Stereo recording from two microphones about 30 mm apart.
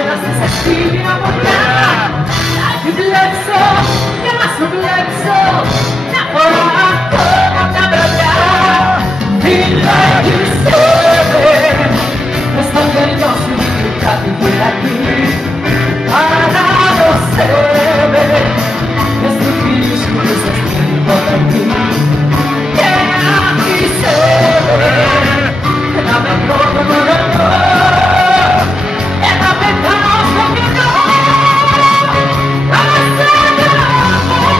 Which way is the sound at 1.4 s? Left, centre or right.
Centre.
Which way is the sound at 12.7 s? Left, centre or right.
Right.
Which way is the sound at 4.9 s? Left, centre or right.
Centre.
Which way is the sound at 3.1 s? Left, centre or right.
Centre.